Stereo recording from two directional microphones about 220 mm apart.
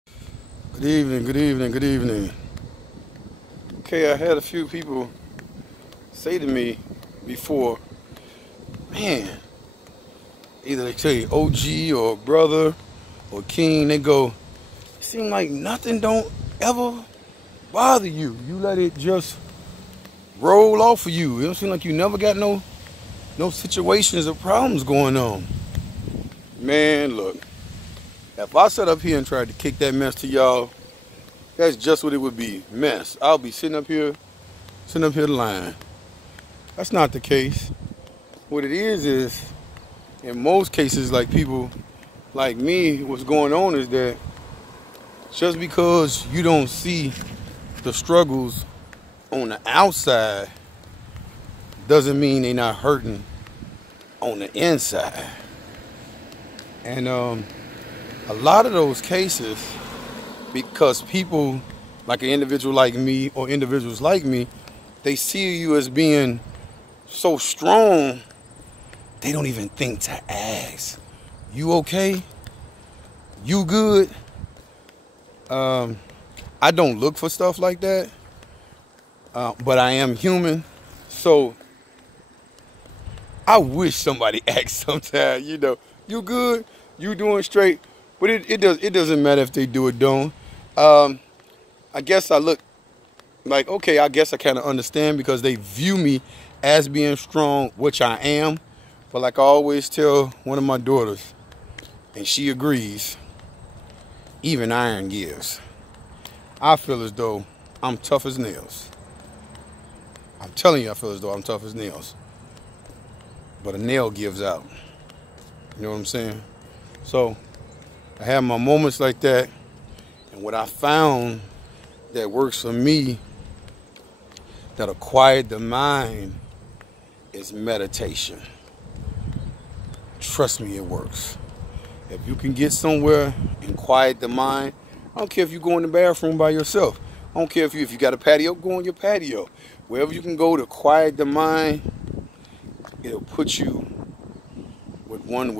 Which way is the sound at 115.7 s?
Centre (ahead or behind).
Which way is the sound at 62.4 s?
Centre (ahead or behind).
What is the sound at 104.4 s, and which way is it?
Speech, centre (ahead or behind).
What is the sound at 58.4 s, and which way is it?
A man's voice, centre (ahead or behind).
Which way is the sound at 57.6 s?
45° right (ahead or behind).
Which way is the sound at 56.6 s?
5° left (ahead or behind).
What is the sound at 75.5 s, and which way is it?
A man's voice, 5° left (ahead or behind).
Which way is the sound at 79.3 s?
5° left (ahead or behind).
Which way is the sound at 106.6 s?
5° left (ahead or behind).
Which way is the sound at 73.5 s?
Centre (ahead or behind).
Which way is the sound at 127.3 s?
Centre (ahead or behind).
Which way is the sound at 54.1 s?
Centre (ahead or behind).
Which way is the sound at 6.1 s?
Centre (ahead or behind).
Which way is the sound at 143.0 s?
Centre (ahead or behind).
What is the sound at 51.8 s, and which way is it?
Speech, centre (ahead or behind).